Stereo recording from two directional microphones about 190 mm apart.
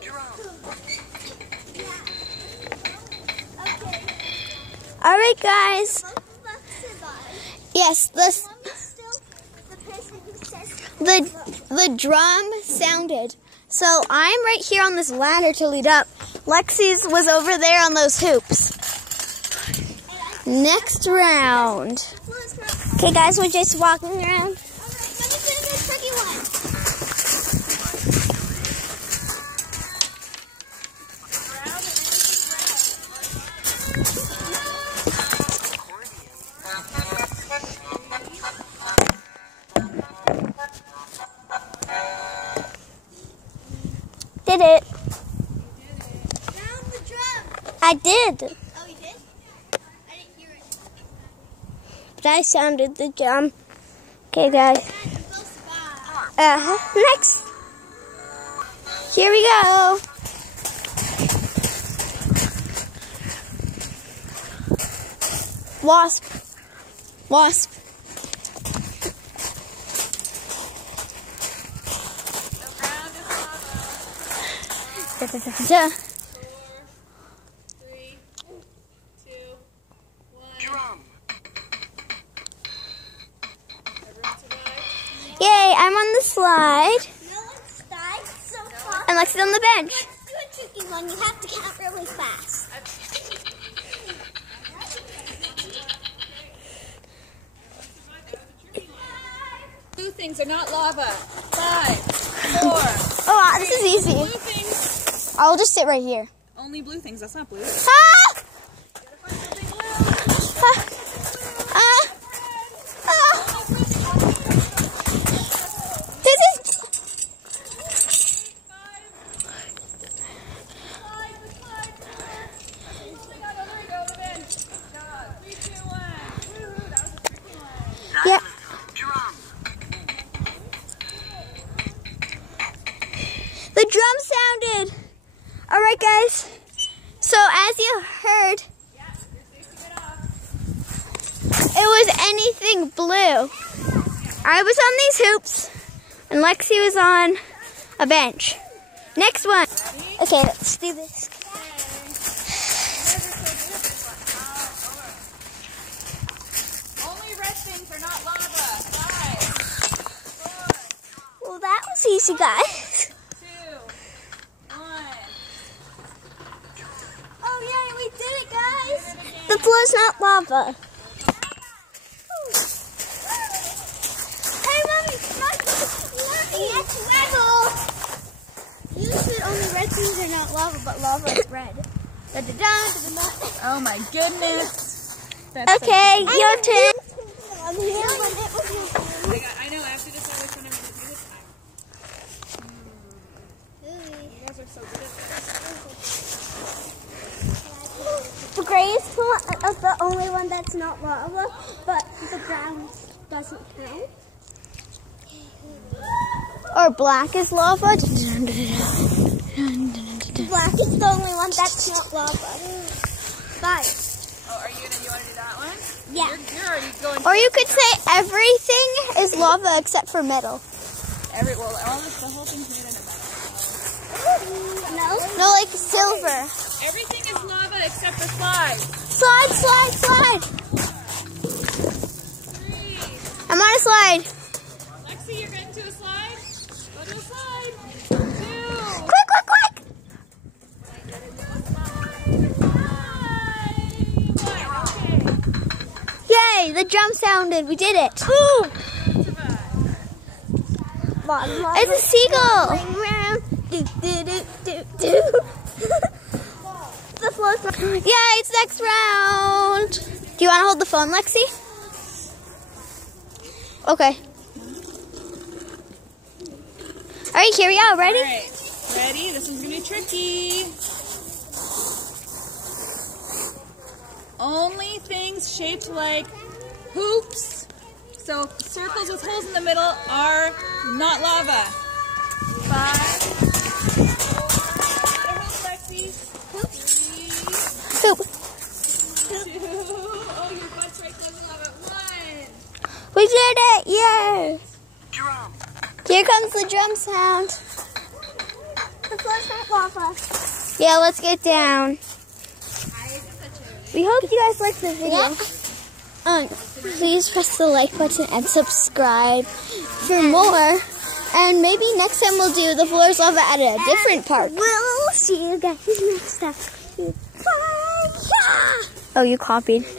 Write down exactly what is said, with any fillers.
All right, guys. Yes, the the the drum sounded. So I'm right here on this ladder to lead up. Lexi's was over there on those hoops. Next round. Okay, guys, we're just walking around. Did it. Down the drum. I did. Oh, you did? I didn't hear it. But I sounded the drum. Okay, guys. Uh-huh. Next. Here we go. Wasp. Wasp. Da, da, da, da. Four, three, two, one. Drum. Everyone survived? Yay, I'm on the slide. No one's died so far. And Lexi's on the bench. Let's do a tricky one. You have to count really fast. Blue things are not lava. Five, four. Oh, wow, this is easy. Blue things. I'll just sit right here. Only blue things. That's not blue. Ah! Ah! Ah! Ah! This is. Yeah. The drum sounded. All right, guys. So as you heard, it was anything blue. I was on these hoops, and Lexi was on a bench. Next one. Okay, let's do this. Only red things are not lava. Five, four. Well, that was easy, guys. Oh yeah, we did it, guys! The floor's not lava. Hey, Mommy, let's level. You said only red things are not lava, but lava is red. Da, da, da, da, da. Oh my goodness! That's okay, so your turn. I know. I have to decide which one I'm going to do this time. Mm. You guys are so good at this. The gray is the only one that's not lava, but the brown doesn't count. Or black is lava. Black is the only one that's not lava. Five. Oh, are you gonna? You want to do that one? Yeah. You're, you're already going. Or you could say everything is lava except for metal. Every well, all this, the whole thing's made out of metal. No. No, like silver. Everything is lava except for slide. Slide, slide, slide. Three. I'm on a slide. Lexi, you're getting to a slide. Go to a slide. Two. Quick, quick, quick. Yay, the drum sounded. We did it. Ooh. It's a seagull. The floor's yeah, it's next round. Do you want to hold the phone, Lexi? Okay. All right, here we are. Ready? All right. Ready? This one's going to be tricky. Only things shaped like hoops, so circles with holes in the middle, are not lava. Five, four, Lexi. Hoop. Two. Oh, your butt's right close to lava. One. We did it! Yay! Drum. Here comes the drum sound. The floor's not lava. Yeah, let's get down. We hope you guys liked the video. Yeah. Um, please press the like button and subscribe for more. And maybe next time we'll do the floor's lava at a different park. We'll see you guys next time. Bye. Oh, you copied.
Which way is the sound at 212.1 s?
20° right (ahead or behind).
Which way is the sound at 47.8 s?
Centre (ahead or behind).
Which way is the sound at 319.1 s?
10° right (ahead or behind).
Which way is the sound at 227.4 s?
45° right (ahead or behind).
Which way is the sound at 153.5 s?
50° left (ahead or behind).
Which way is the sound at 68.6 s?
45° left (ahead or behind).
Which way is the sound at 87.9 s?
20° right (ahead or behind).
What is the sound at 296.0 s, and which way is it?
Speech, 5° right (ahead or behind).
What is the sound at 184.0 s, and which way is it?
Speech, 25° left (ahead or behind).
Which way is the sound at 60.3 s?
45° left (ahead or behind).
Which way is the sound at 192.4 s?
5° left (ahead or behind).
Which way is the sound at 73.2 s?
15° left (ahead or behind).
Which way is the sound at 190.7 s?
Centre (ahead or behind).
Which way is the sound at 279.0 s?
35° right (ahead or behind).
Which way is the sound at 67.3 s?
25° right (ahead or behind).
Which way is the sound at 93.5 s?
25° left (ahead or behind).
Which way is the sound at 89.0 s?
5° left (ahead or behind).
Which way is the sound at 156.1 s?
45° left (ahead or behind).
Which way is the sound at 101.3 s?
30° left (ahead or behind).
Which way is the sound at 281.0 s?
35° right (ahead or behind).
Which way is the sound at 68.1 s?
50° left (ahead or behind).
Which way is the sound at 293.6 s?
15° left (ahead or behind).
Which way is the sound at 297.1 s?
15° right (ahead or behind).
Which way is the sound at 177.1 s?
30° right (ahead or behind).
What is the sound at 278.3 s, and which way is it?
Speech, 20° right (ahead or behind).